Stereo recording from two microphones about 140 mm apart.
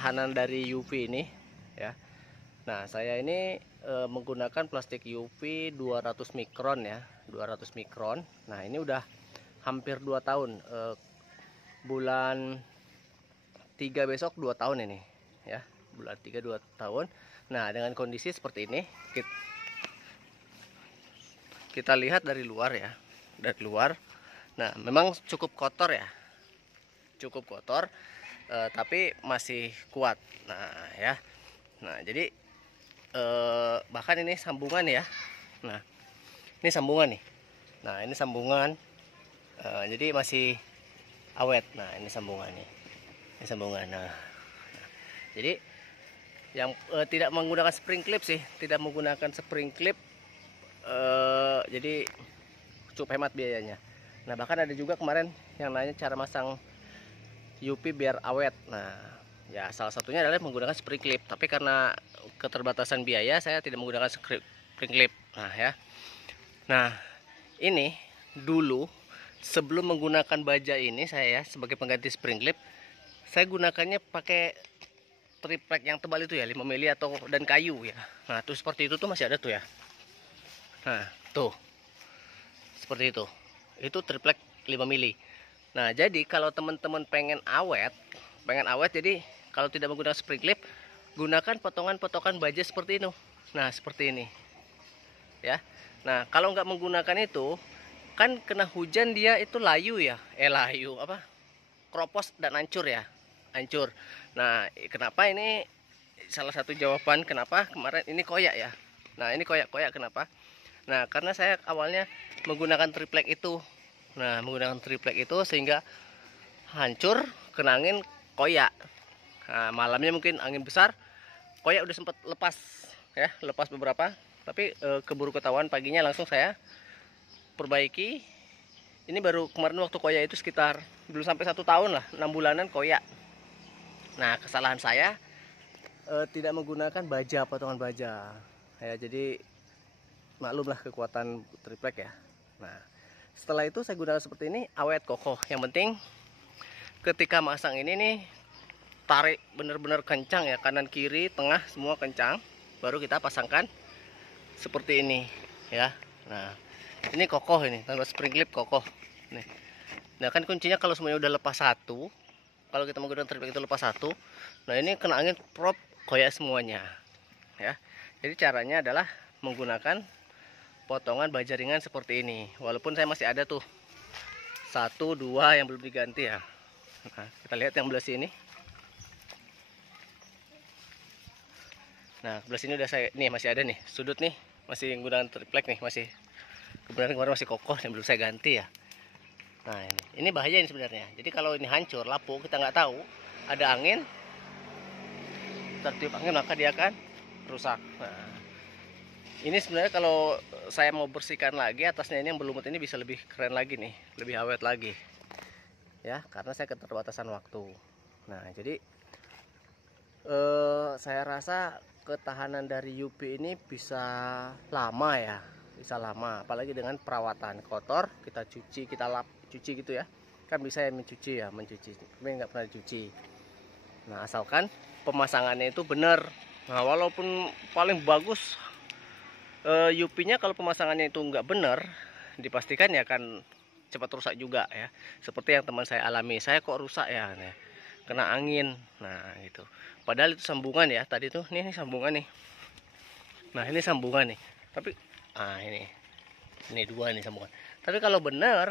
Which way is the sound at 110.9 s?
Centre (ahead or behind).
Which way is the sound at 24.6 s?
5° right (ahead or behind).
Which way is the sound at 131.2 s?
15° right (ahead or behind).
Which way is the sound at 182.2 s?
5° right (ahead or behind).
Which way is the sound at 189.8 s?
10° left (ahead or behind).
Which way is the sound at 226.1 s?
5° left (ahead or behind).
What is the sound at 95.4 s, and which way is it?
Speech, centre (ahead or behind).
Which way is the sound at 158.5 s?
5° left (ahead or behind).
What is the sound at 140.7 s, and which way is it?
Speech, 15° left (ahead or behind).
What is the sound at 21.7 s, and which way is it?
A man's voice, 5° left (ahead or behind).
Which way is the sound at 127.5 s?
Centre (ahead or behind).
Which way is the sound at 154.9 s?
5° left (ahead or behind).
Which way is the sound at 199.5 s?
Centre (ahead or behind).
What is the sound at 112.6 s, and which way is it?
Speech, centre (ahead or behind).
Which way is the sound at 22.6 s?
10° left (ahead or behind).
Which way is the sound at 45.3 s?
10° left (ahead or behind).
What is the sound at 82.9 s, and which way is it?
A man's voice, 5° left (ahead or behind).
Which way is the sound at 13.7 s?
5° left (ahead or behind).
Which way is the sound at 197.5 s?
20° right (ahead or behind).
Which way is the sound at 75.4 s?
15° right (ahead or behind).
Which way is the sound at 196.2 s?
5° right (ahead or behind).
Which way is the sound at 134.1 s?
10° right (ahead or behind).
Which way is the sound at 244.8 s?
Centre (ahead or behind).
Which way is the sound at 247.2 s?
25° left (ahead or behind).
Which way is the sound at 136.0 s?
20° left (ahead or behind).